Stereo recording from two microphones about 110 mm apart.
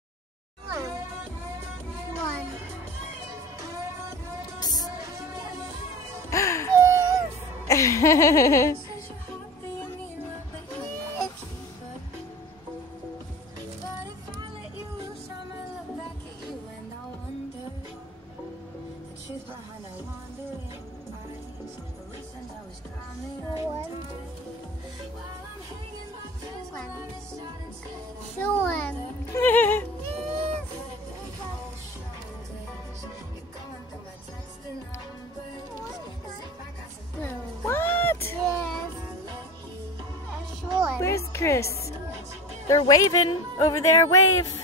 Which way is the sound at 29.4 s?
15° left (ahead or behind).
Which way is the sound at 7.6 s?
30° left (ahead or behind).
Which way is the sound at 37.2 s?
20° left (ahead or behind).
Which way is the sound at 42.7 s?
35° left (ahead or behind).